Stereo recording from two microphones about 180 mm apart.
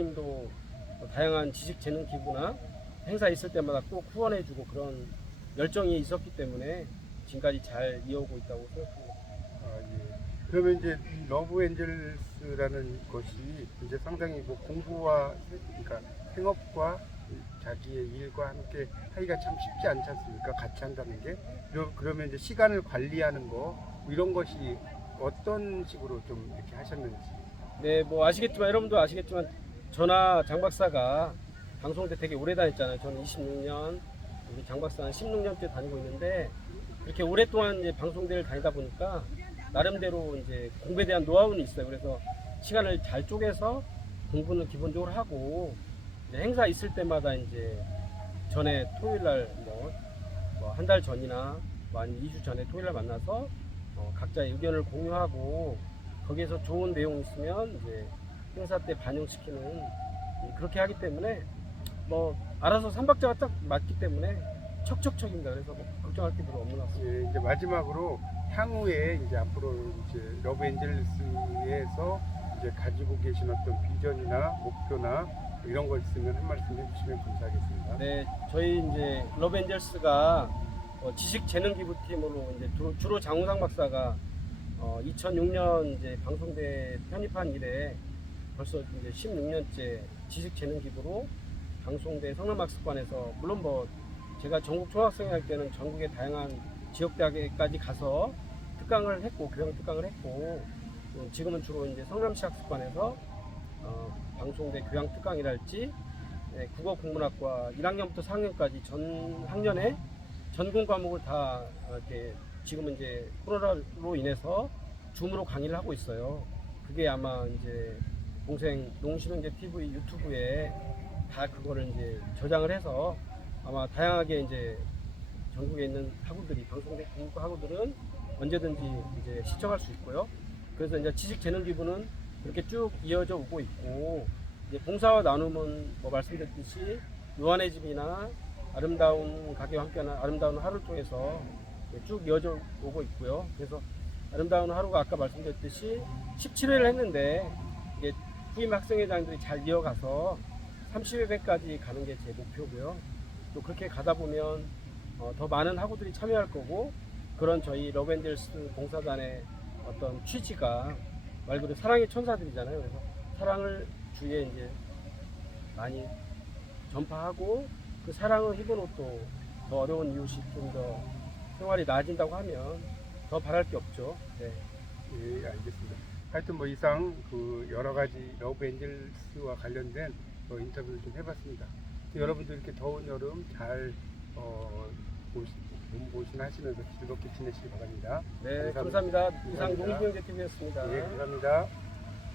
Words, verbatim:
또 다양한 지식재능 기부나 행사 있을 때마다 꼭 후원해주고 그런 열정이 있었기 때문에 지금까지 잘 이어오고 있다고 생각합니다. 아, 예. 그러면 이제 이 러브 엔젤스라는 것이 이제 상당히 뭐 공부와 그러니까 생업과 자기의 일과 함께 하기가 참 쉽지 않지 않습니까? 같이 한다는 게. 그러면 이제 시간을 관리하는 거 이런 것이 어떤 식으로 좀 이렇게 하셨는지. 네, 뭐 아시겠지만 여러분도 아시겠지만 저나 장 박사가 방송 때 되게 오래 다녔잖아요. 저는 이십육 년, 우리 장 박사는 십육 년째 다니고 있는데 그렇게 오랫동안 이제 방송대를 다니다 보니까 나름대로 이제 공부에 대한 노하우는 있어요. 그래서 시간을 잘 쪼개서 공부는 기본적으로 하고 행사 있을 때마다 이제 전에 토요일 날 뭐 한 달 전이나 뭐 한 이 주 전에 토요일 날 만나서 어 각자의 의견을 공유하고 거기에서 좋은 내용 있으면 이제 행사 때 반영시키는 그렇게 하기 때문에 뭐 알아서 삼박자가 딱 맞기 때문에 척척척입니다. 그래서 뭐 걱정할 게 별로 없는 것 같습니다. 예, 이제 마지막으로 향후에 이제 앞으로 이제 러브 엔젤스에서 이제 가지고 계신 어떤 비전이나 목표나 이런 거 있으면 한 말씀 해주시면 감사하겠습니다. 네, 저희 이제 러브 엔젤스가 어, 지식재능기부팀으로 이제 주로, 주로 장우상 박사가 어, 이천육 년 이제 방송대 편입한 이래 벌써 이제 십육 년째 지식재능기부로 방송대 성남학습관에서 물론 뭐 제가 전국 총학생회 할 때는 전국의 다양한 지역대학에까지 가서 특강을 했고 교양 특강을 했고 지금은 주로 이제 성남시 학습관에서 어, 방송대 교양 특강이랄지 네, 국어 국문학과 일 학년부터 사 학년까지 전 학년에 전공 과목을 다 이렇게 지금은 이제 코로나로 인해서 줌으로 강의를 하고 있어요. 그게 아마 이제 동생 농심형제 티비 유튜브에 다 그거를 이제 저장을 해서 아마 다양하게 이제 전국에 있는 학우들이 방송대 국문과 학우들은 언제든지 이제 시청할 수 있고요. 그래서 이제 지식재능기부는 이렇게 쭉 이어져 오고 있고 이제 봉사와 나눔은 뭐 말씀드렸듯이 요한의 집이나 아름다운 가게와 함께하는 아름다운 하루를 통해서 쭉 이어져 오고 있고요. 그래서 아름다운 하루가 아까 말씀드렸듯이 십칠 회를 했는데 이게 후임 학생회장들이 잘 이어가서 삼십 회까지 가는 게 제 목표고요. 또 그렇게 가다 보면 어, 더 많은 학우들이 참여할 거고 그런 저희 러브 엔젤스 봉사단의 어떤 취지가 말 그대로 사랑의 천사들이잖아요. 그래서 사랑을 주위에 이제 많이 전파하고 그 사랑을 힘으로 또 더 어려운 이웃이 좀 더 생활이 나아진다고 하면 더 바랄 게 없죠. 네. 예, 알겠습니다. 하여튼 뭐 이상 그 여러 가지 러브 엔젤스와 관련된 어, 인터뷰를 좀 해봤습니다. 여러분들 이렇게 더운 여름 잘 어, 몸보신 하시면서 즐겁게 지내시기 바랍니다. 네, 감사합니다. 감사합니다. 이상 농심형제 티비였습니다. 네, 감사합니다.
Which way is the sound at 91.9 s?
5° left (ahead or behind).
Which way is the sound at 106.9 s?
10° left (ahead or behind).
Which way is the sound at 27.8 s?
5° left (ahead or behind).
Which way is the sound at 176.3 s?
5° right (ahead or behind).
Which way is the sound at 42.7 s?
5° left (ahead or behind).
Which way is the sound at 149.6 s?
5° left (ahead or behind).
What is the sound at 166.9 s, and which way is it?
Speech, 5° left (ahead or behind).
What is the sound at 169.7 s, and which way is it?
Speech, 5° left (ahead or behind).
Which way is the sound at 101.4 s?
10° left (ahead or behind).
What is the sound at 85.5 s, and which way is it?
Speech, 5° left (ahead or behind).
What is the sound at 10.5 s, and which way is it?
Speech, 5° right (ahead or behind).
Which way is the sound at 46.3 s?
10° left (ahead or behind).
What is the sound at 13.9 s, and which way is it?
Speech, 5° right (ahead or behind).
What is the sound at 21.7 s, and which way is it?
Speech, 5° right (ahead or behind).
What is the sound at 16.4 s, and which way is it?
Speech, 5° right (ahead or behind).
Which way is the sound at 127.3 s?
5° left (ahead or behind).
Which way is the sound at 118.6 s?
5° left (ahead or behind).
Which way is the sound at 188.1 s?
5° right (ahead or behind).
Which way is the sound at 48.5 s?
5° left (ahead or behind).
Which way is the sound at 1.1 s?
5° left (ahead or behind).